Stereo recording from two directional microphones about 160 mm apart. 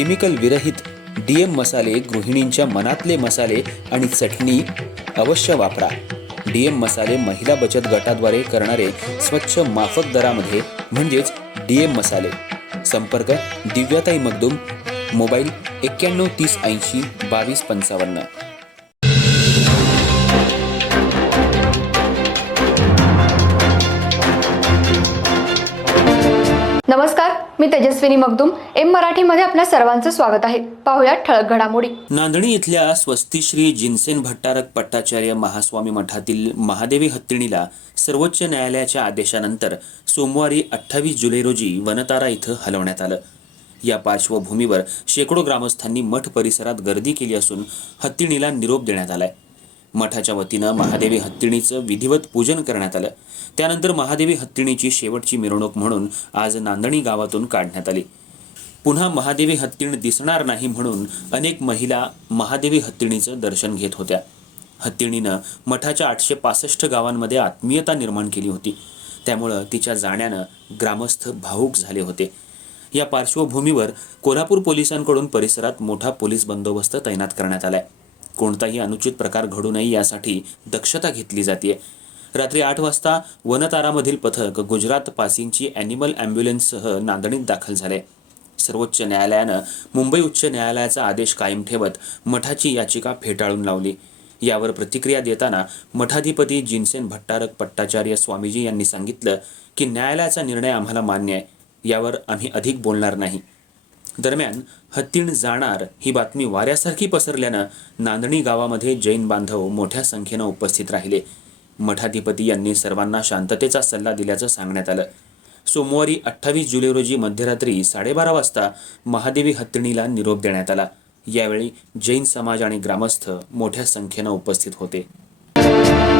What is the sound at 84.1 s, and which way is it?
Speech, 35° left (ahead or behind).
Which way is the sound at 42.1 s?
40° left (ahead or behind).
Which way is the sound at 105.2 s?
35° left (ahead or behind).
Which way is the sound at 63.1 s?
35° left (ahead or behind).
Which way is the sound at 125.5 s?
Centre (ahead or behind).